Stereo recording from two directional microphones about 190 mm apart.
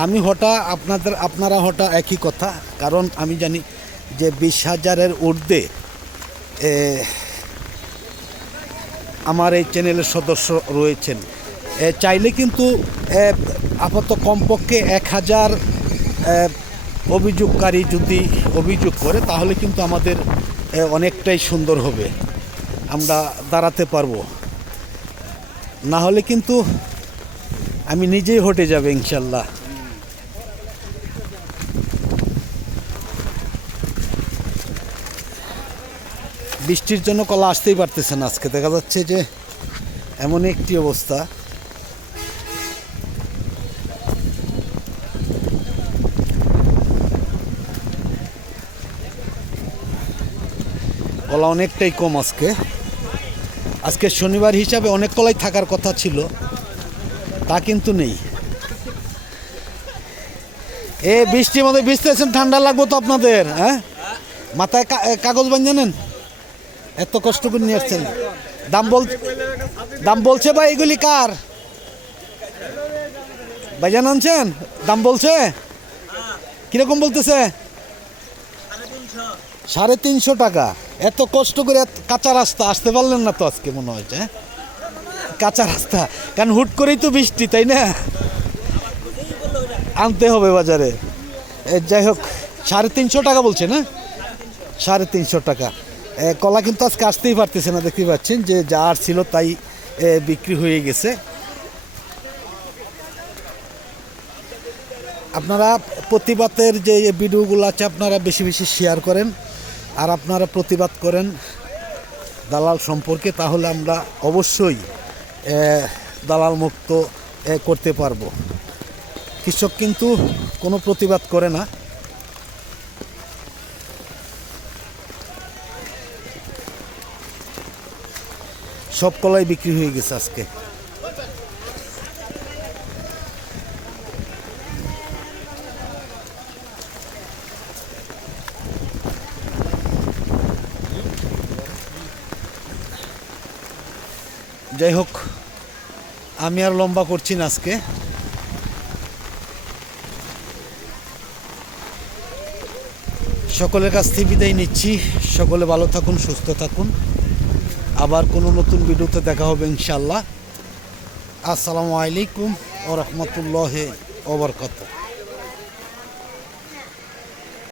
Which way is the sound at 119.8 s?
20° right (ahead or behind).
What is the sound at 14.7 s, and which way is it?
Speech, 10° right (ahead or behind).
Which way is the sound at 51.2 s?
Centre (ahead or behind).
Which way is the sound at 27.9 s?
15° right (ahead or behind).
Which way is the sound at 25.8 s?
10° right (ahead or behind).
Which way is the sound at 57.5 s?
5° right (ahead or behind).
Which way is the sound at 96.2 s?
20° right (ahead or behind).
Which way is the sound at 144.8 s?
5° right (ahead or behind).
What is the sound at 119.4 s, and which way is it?
Speech, 20° right (ahead or behind).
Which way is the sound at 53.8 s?
10° right (ahead or behind).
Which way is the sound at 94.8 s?
15° right (ahead or behind).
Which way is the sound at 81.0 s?
40° right (ahead or behind).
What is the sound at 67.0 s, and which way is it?
Speech, 30° right (ahead or behind).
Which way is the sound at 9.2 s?
15° right (ahead or behind).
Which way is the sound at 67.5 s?
15° right (ahead or behind).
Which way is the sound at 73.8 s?
10° right (ahead or behind).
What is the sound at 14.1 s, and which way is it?
Speech, 30° right (ahead or behind).